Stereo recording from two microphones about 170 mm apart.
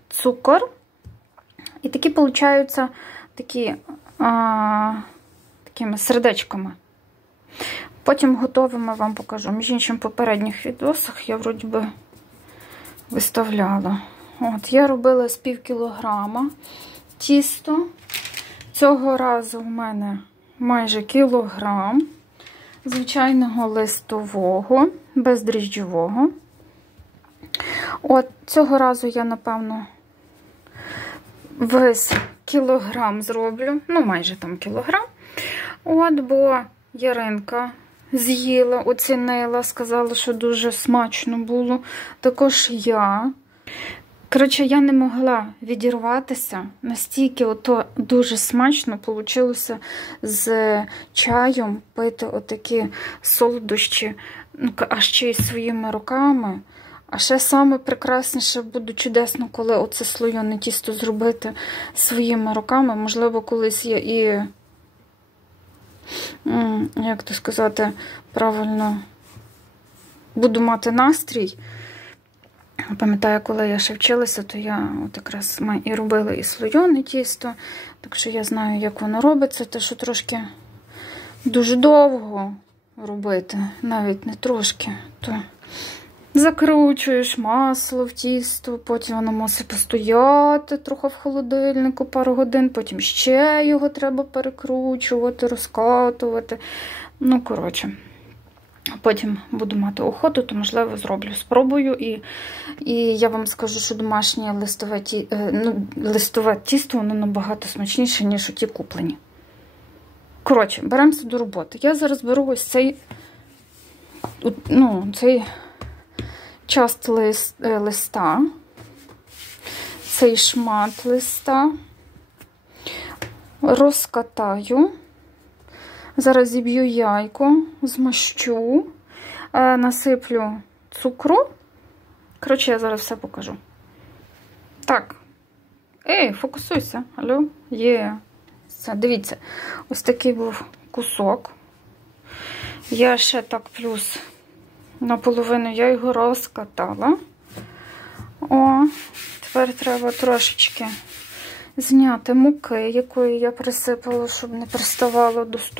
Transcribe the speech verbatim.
цукор. І такі получаються такі, а, такими сердечками. Потім готовими вам покажу. Між іншим, в попередніх відосах я вроді би виставляла. От, я робила з пів кілограма тісто. Цього разу в мене майже кілограм звичайного листового, бездріжджового. От, цього разу я, напевно, весь кілограм зроблю. Ну, майже там кілограм. От, бо Яринка з'їла, оцінила, сказала, що дуже смачно було. Також я. Коротше, я не могла відірватися. Настільки ото дуже смачно вийшло з чаєм пити отакі солодощі, ну, а ще й своїми руками. А ще саме прекрасніше буде чудесно, коли оце слоєне тісто зробити своїми руками. Можливо, колись я і, як то сказати правильно, буду мати настрій. Пам'ятаю, коли я ще вчилася, то я от якраз ми і робила і слоєне тісто. Так що я знаю, як воно робиться. Те, що трошки дуже довго робити, навіть не трошки, то закручуєш масло в тісто, потім воно мусить постояти трохи в холодильнику пару годин, потім ще його треба перекручувати, розкатувати. Ну, коротше. Потім буду мати охоту, то, можливо, зроблю, спробую. І, і я вам скажу, що домашнє листове, ті, ну, листове тісто, воно набагато смачніше, ніж ті куплені. Коротше, беремося до роботи. Я зараз беру ось цей, ну, цей част лист, листа, цей шмат листа, розкатаю. Зараз зіб'ю яйко, змащу, насиплю цукру. Коротше, я зараз все покажу. Так. Ей, фокусуйся. Алло? Є. Все, дивіться. Ось такий був кусок. Я ще так плюс наполовину я його розкатала. О, тепер треба трошечки зняти муки, якою я присипала, щоб не приставало до столу.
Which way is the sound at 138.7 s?
25° left (ahead or behind).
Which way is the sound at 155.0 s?
Centre (ahead or behind).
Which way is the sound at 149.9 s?
Centre (ahead or behind).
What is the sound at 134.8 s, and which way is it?
Speech, 10° left (ahead or behind).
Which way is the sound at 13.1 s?
5° left (ahead or behind).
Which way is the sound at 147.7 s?
15° left (ahead or behind).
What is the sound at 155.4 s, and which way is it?
Speech, 15° left (ahead or behind).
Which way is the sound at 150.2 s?
15° left (ahead or behind).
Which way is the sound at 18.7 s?
30° left (ahead or behind).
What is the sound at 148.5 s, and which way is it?
Speech, 15° left (ahead or behind).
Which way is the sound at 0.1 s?
10° left (ahead or behind).